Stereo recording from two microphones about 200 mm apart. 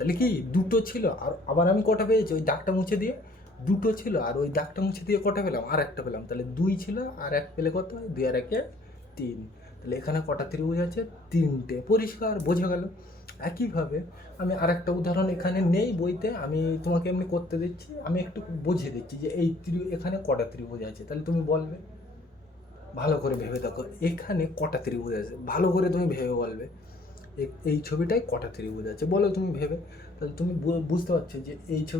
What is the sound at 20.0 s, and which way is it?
Speech, 50° left (ahead or behind).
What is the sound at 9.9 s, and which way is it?
Speech, 50° left (ahead or behind).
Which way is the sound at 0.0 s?
45° left (ahead or behind).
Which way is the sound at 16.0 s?
50° left (ahead or behind).